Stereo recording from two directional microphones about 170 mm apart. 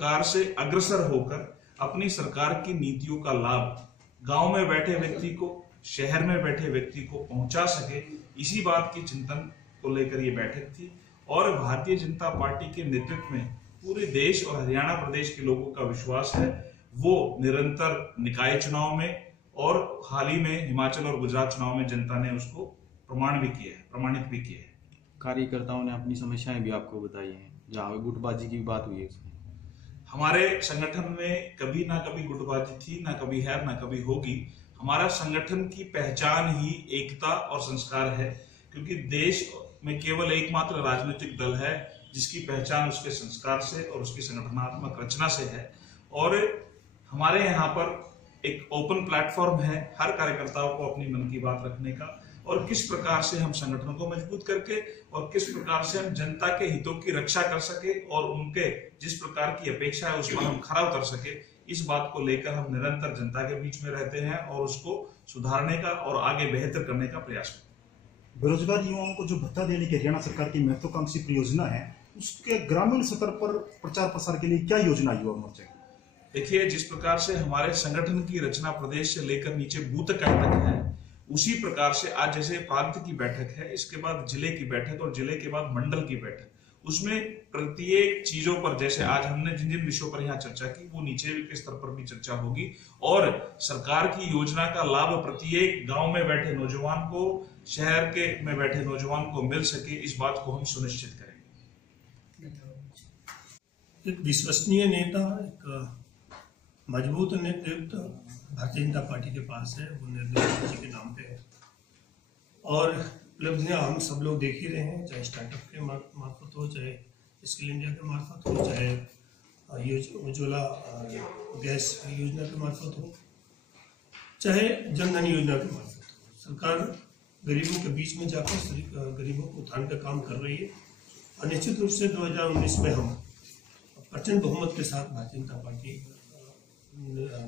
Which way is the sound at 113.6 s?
15° right (ahead or behind).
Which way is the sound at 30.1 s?
10° right (ahead or behind).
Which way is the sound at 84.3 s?
10° right (ahead or behind).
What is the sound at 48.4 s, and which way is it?
A man's voice, 5° right (ahead or behind).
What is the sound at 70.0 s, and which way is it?
A man's voice, 30° left (ahead or behind).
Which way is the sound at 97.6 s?
5° right (ahead or behind).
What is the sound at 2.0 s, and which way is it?
A man's voice, 10° right (ahead or behind).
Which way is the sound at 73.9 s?
25° left (ahead or behind).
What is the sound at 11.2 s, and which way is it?
A man's voice, 10° right (ahead or behind).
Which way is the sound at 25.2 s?
20° right (ahead or behind).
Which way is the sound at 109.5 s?
10° right (ahead or behind).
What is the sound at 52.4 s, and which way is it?
A man's voice, 10° right (ahead or behind).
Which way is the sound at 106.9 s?
10° right (ahead or behind).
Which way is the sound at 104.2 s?
15° right (ahead or behind).